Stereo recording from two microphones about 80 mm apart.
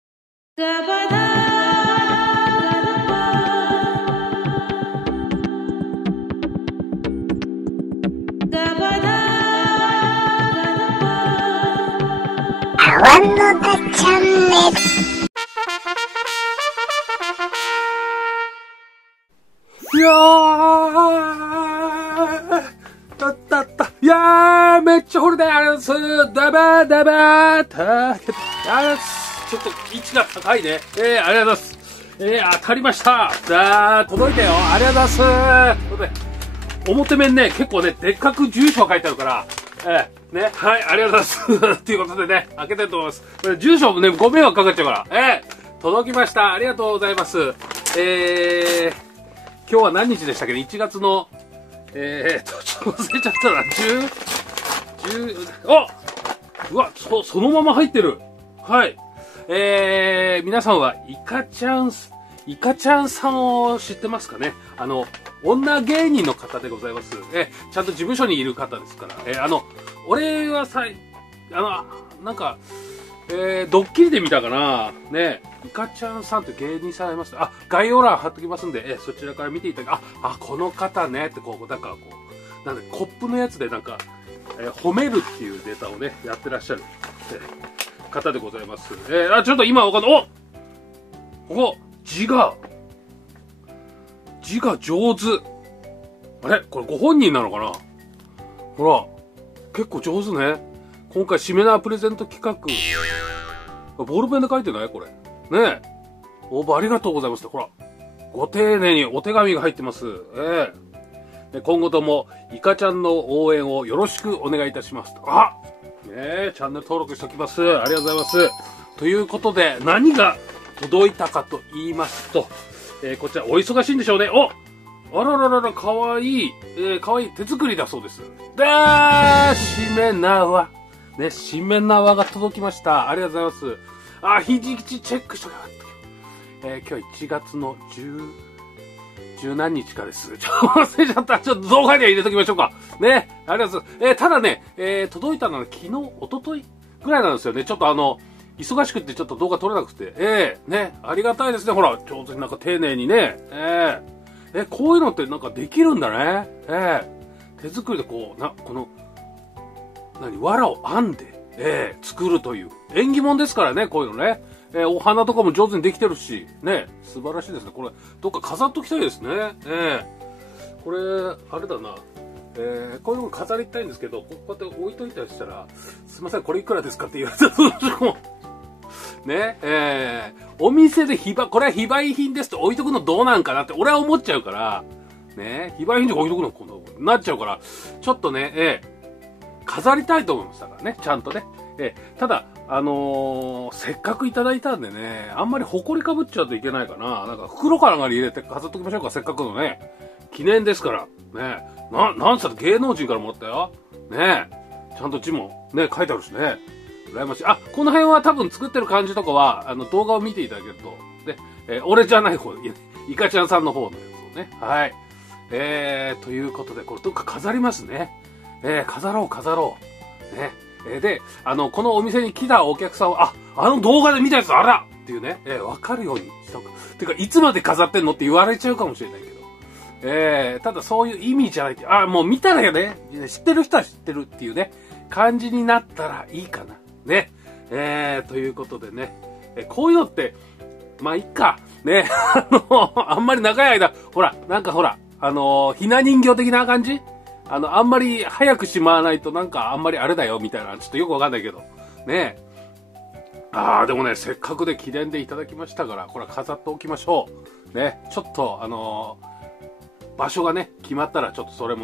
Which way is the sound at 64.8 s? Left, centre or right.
Centre.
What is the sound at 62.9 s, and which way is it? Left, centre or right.
Speech, centre.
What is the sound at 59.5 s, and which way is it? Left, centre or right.
Speech, centre.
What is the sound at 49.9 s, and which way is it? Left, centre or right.
Speech, left.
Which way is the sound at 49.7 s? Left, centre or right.
Left.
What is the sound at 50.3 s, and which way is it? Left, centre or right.
Speech, centre.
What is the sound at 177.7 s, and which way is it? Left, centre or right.
Speech, centre.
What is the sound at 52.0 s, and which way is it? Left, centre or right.
Speech, centre.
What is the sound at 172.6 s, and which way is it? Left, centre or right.
Speech, right.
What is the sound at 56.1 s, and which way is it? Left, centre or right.
Music, left.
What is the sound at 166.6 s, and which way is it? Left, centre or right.
Speech, left.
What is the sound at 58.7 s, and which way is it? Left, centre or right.
Speech, centre.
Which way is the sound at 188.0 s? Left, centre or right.
Centre.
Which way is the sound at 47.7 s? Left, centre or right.
Centre.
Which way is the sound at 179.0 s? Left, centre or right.
Centre.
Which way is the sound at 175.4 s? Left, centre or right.
Right.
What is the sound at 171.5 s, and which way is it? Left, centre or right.
Speech, centre.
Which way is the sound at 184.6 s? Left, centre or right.
Left.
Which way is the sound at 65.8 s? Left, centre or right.
Centre.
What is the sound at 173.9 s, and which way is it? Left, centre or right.
Speech, centre.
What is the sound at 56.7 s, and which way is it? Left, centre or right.
Speech, centre.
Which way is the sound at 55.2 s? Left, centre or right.
Centre.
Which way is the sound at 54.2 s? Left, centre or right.
Left.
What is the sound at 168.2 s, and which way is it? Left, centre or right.
Speech, centre.